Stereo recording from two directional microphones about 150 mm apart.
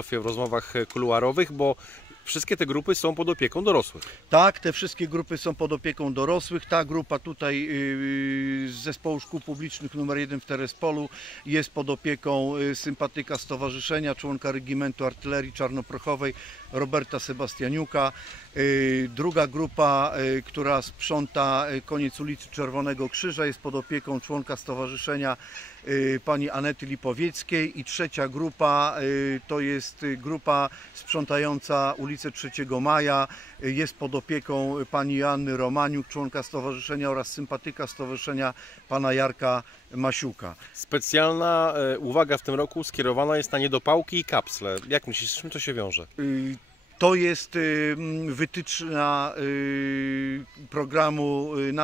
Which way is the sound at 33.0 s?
20° left (ahead or behind).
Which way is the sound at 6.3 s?
Centre (ahead or behind).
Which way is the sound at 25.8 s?
5° left (ahead or behind).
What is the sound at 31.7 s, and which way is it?
Speech, 15° left (ahead or behind).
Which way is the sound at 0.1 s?
15° left (ahead or behind).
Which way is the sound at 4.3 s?
5° right (ahead or behind).